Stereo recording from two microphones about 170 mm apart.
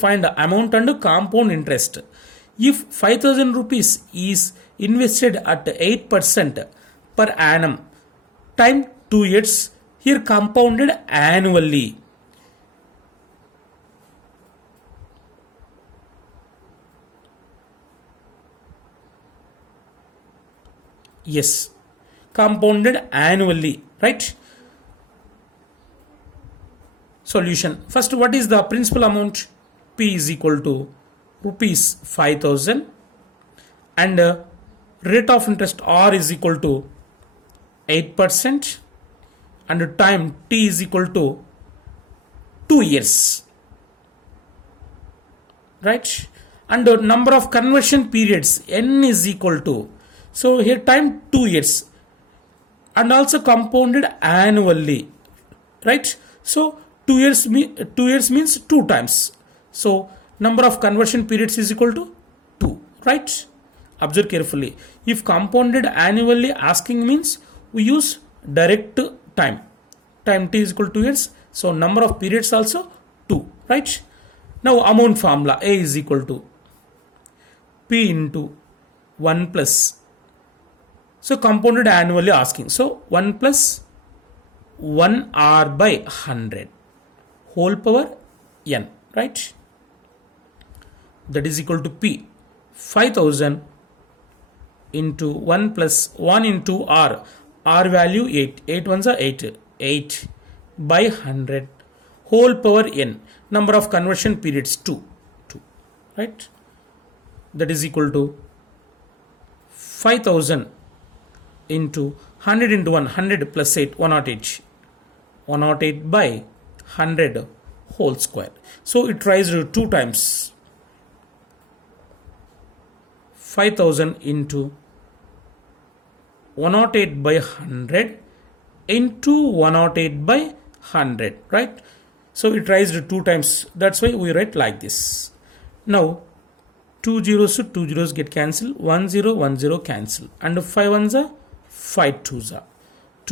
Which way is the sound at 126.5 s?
65° left (ahead or behind).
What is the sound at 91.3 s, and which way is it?
Speech, 65° left (ahead or behind).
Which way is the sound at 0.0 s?
55° left (ahead or behind).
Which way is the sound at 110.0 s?
70° left (ahead or behind).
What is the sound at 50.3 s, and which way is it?
Speech, 50° left (ahead or behind).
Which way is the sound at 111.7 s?
65° left (ahead or behind).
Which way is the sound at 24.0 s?
55° left (ahead or behind).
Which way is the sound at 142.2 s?
55° left (ahead or behind).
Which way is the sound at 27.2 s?
65° left (ahead or behind).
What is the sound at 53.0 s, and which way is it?
Speech, 55° left (ahead or behind).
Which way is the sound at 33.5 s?
60° left (ahead or behind).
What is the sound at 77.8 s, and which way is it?
Speech, 65° left (ahead or behind).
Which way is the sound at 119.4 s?
55° left (ahead or behind).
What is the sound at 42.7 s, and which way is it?
Speech, 60° left (ahead or behind).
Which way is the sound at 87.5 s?
65° left (ahead or behind).